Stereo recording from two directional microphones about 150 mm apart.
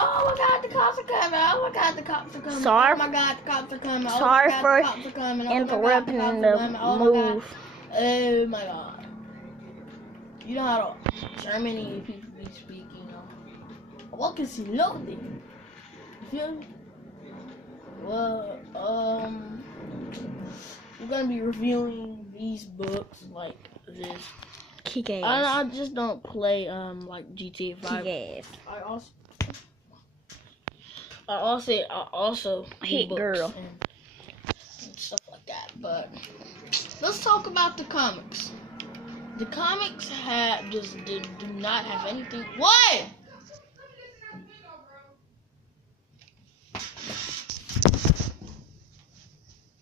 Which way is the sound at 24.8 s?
5° left (ahead or behind).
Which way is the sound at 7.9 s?
60° left (ahead or behind).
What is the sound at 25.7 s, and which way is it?
Speech, 25° left (ahead or behind).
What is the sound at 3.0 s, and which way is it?
Speech, 55° left (ahead or behind).